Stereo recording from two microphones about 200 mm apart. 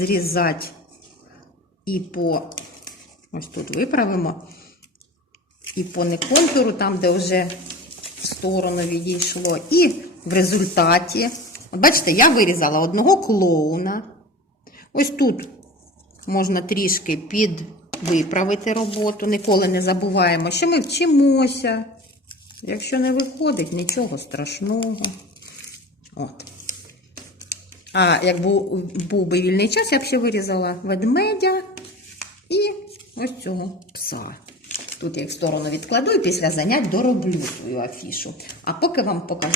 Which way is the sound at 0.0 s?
50° left (ahead or behind).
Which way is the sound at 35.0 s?
60° left (ahead or behind).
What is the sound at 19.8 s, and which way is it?
A woman's voice, 55° left (ahead or behind).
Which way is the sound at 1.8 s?
45° left (ahead or behind).